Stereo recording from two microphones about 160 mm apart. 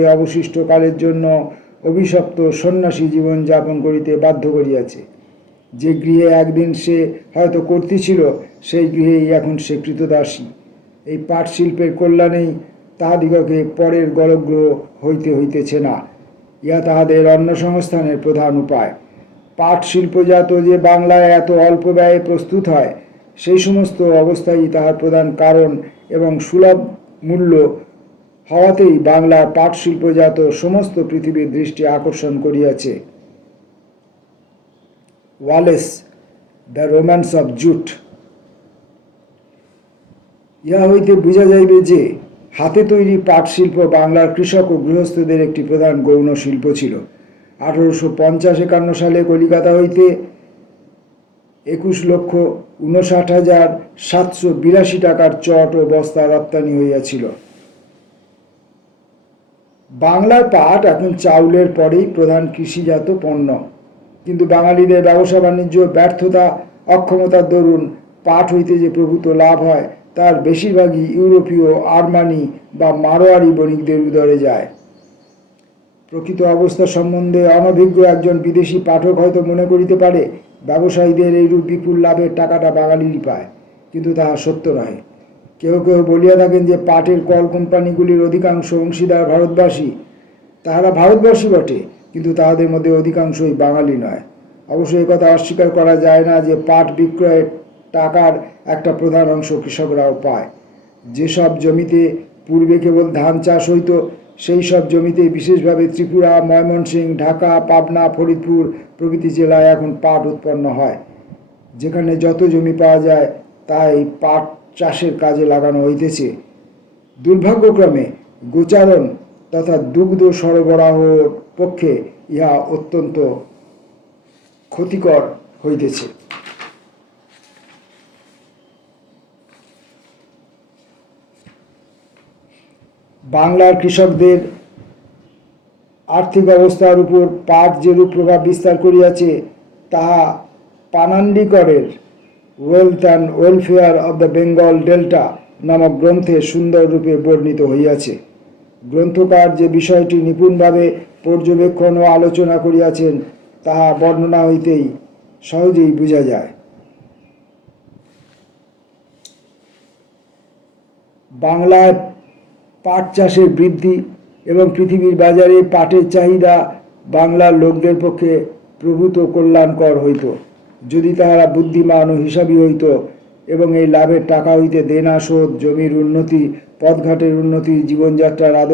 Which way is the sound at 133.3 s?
50° left (ahead or behind).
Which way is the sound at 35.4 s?
50° left (ahead or behind).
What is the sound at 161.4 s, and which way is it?
A man's voice, 45° left (ahead or behind).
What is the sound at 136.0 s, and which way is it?
A man's voice, 50° left (ahead or behind).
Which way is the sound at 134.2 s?
50° left (ahead or behind).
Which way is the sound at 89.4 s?
60° left (ahead or behind).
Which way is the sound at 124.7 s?
60° left (ahead or behind).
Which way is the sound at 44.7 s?
55° left (ahead or behind).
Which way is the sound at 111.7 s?
60° left (ahead or behind).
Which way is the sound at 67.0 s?
55° left (ahead or behind).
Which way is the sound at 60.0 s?
60° left (ahead or behind).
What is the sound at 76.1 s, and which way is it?
A man's voice, 50° left (ahead or behind).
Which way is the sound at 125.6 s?
55° left (ahead or behind).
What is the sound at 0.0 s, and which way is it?
A man's voice, 50° left (ahead or behind).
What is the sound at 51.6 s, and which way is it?
A man's voice, 55° left (ahead or behind).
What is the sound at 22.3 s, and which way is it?
A man's voice, 50° left (ahead or behind).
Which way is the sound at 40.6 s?
60° left (ahead or behind).